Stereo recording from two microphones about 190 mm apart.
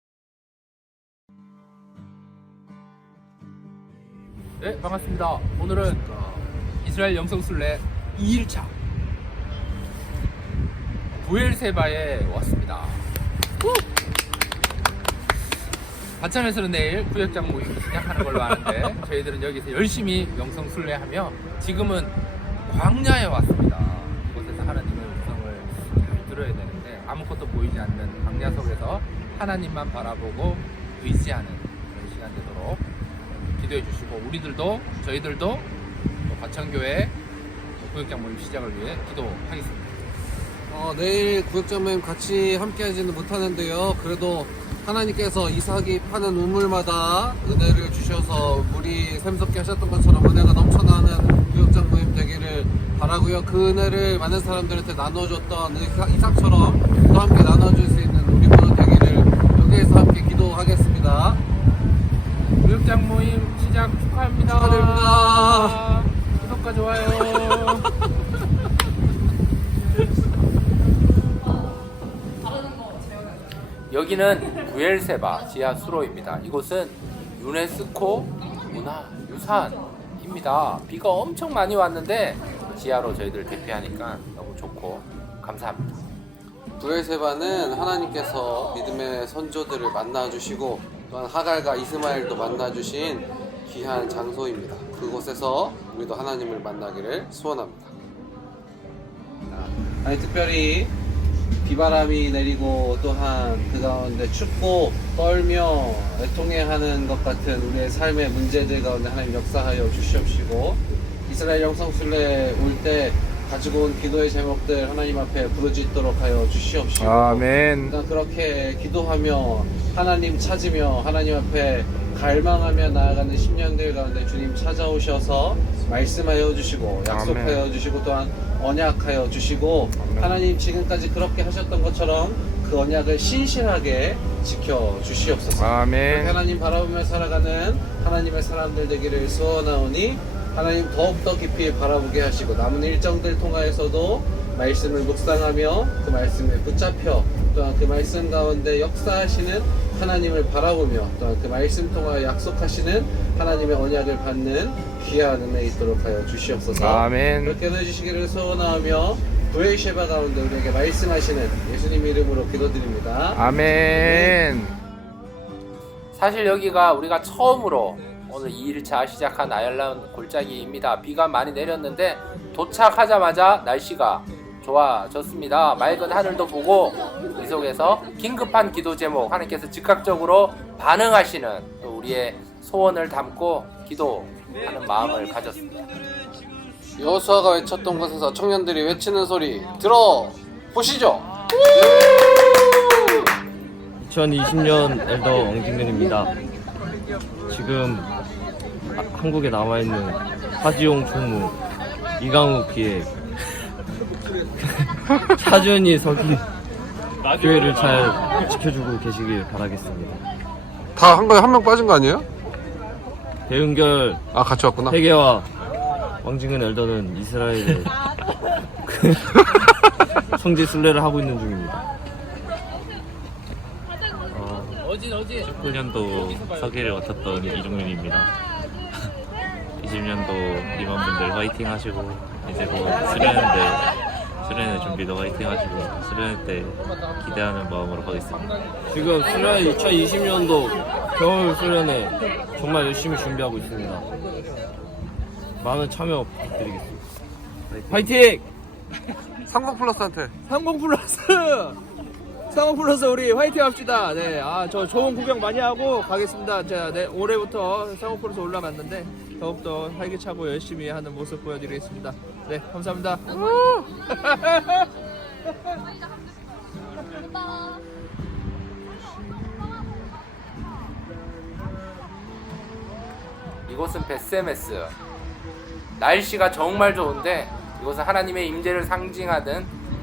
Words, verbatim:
네, 반갑습니다. 오늘은 이스라엘 영성순례 이 일차 부엘세바에 왔습니다. 바참에서는 내일 구역장 모임을 시작하는 걸로 아는데 저희들은 여기서 열심히 영성순례하며 지금은 광야에 왔습니다. 이곳에서 하나님의 음성을 잘 들어야 되는데 아무것도 보이지 않는 광야 속에서 하나님만 바라보고 의지하는 그런 시간 되도록 기도해 주시고, 우리들도 저희들도 과천교회 구역장 모임 시작을 위해 기도하겠습니다. 어, 내일 구역장 모임 같이 함께 하지는 못하는데요, 그래도 하나님께서 이삭이 파는 우물마다 은혜를 주셔서 물이 샘솟게 하셨던 것처럼 은혜가 넘쳐나는 구역장 모임 되기를 바라고요. 그 은혜를 많은 사람들한테 나눠줬던 이삭처럼 또 함께 나눠줄 수 있는 우리 모두 되기를 여기에서 함께 기도하겠습니다. 구역장 모임 시작 축하합니다. 축하드립니다. 구독과 좋아요. 여기는 부엘세바 지하 수로입니다. 이곳은 유네스코 문화유산입니다. 비가 엄청 많이 왔는데 지하로 저희들 대피하니까 너무 좋고 감사합니다. 부엘세바는 하나님께서 믿음의 선조들을 만나주시고 또한 하갈과 이스마엘도 만나주신 귀한 장소입니다. 그곳에서 우리도 하나님을 만나기를 소원합니다. 아니, 특별히 비바람이 내리고 또한 그 가운데 춥고 떨며 애통해하는 것 같은 우리의 삶의 문제들 가운데 하나님 역사하여 주시옵시고, 이스라엘 영성순례 올 때 가지고 온 기도의 제목들 하나님 앞에 부르짖도록 하여 주시옵시고, 아멘. 일단 그렇게 기도하며 하나님 찾으며 하나님 앞에 갈망하며 나아가는 십 년들 가운데 주님 찾아오셔서 말씀하여 주시고 약속하여 아멘. 주시고 또한 언약하여 주시고 아멘. 하나님 지금까지 그렇게 하셨던 것처럼 그 언약을 신실하게 지켜 주시옵소서. 아멘. 하나님 바라보며 살아가는 하나님의 사람들 되기를 소원하오니 하나님 더욱더 깊이 바라보게 하시고 남은 일정들 통하여서도 말씀을 묵상하며 그 말씀에 붙잡혀 또한 그 말씀 가운데 역사하시는 하나님을 바라보며 또한 그 말씀 통하여 약속하시는 하나님의 언약을 받는 귀한 은혜 있도록 하여 주시옵소서. 아멘. 그렇게 해주시기를 소원하며 부엘세바 가운데 우리에게 말씀하시는 예수님 이름으로 기도드립니다. 아멘. 사실 여기가 우리가 처음으로 오늘 이 일차 시작한 아얄라운 골짜기입니다. 비가 많이 내렸는데 도착하자마자 날씨가 좋아졌습니다. 맑은 하늘도 보고 이 속에서 긴급한 기도 제목 하나님께서 즉각적으로 반응하시는 또 우리의 소원을 담고 기도하는 마음을 가졌습니다. 여호수아가 외쳤던 곳에서 청년들이 외치는 소리 들어보시죠. 이천이십 년 엘더 엉진근입니다. 지금 한국에 남아있는 하지용 총무, 이강욱 기획, 차준이 석인 교회를 잘 지켜주고 계시길 바라겠습니다. 다 한 거에 한 명 빠진 거 아니에요? 배은결 아 같이 왔구나. 회계와 왕진근 엘더는 이스라엘에 성지 순례를 하고 있는 중입니다. 어, 십구 년도 서기를 맡았던 이종윤입니다. 이십 년도 임원분들 화이팅 하시고 이제 곧 수련인데 수련회 준비도 화이팅 하시고 수련회 때 기대하는 마음으로 가겠습니다. 지금 수련회 이천이십 년도 겨울 수련회 정말 열심히 준비하고 있습니다. 많은 참여 부탁드리겠습니다. 화이팅! 삼공플러스한테 삼공플러스! 삼공플러스 우리 화이팅 합시다. 네, 아, 저 좋은 구경 많이 하고 가겠습니다. 제가 네, 올해부터 삼공플러스 올라갔는데 더욱더 활기차고 열심히 하는 모습 보여드리겠습니다. 네, 감사합니다. 이곳은 벳세메스. 날씨가 정말 좋은데 이곳은 하나님의 임재를 상징하는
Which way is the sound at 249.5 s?
10° left (ahead or behind).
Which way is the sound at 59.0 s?
Centre (ahead or behind).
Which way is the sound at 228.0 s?
35° left (ahead or behind).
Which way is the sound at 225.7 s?
Centre (ahead or behind).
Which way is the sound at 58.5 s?
5° left (ahead or behind).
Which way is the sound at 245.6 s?
10° left (ahead or behind).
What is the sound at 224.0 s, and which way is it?
Vehicle, 45° left (ahead or behind).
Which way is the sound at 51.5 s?
5° left (ahead or behind).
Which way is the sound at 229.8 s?
Centre (ahead or behind).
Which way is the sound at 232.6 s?
45° left (ahead or behind).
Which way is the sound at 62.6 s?
Centre (ahead or behind).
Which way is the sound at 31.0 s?
5° right (ahead or behind).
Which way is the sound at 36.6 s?
Centre (ahead or behind).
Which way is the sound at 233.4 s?
45° left (ahead or behind).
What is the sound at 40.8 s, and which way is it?
Speech, 5° left (ahead or behind).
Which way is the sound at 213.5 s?
10° left (ahead or behind).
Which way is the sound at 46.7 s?
5° left (ahead or behind).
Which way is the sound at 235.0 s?
Centre (ahead or behind).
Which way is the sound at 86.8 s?
Centre (ahead or behind).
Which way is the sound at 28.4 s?
Centre (ahead or behind).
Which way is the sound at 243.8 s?
55° left (ahead or behind).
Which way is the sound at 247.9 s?
10° left (ahead or behind).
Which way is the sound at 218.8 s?
10° left (ahead or behind).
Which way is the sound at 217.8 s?
30° left (ahead or behind).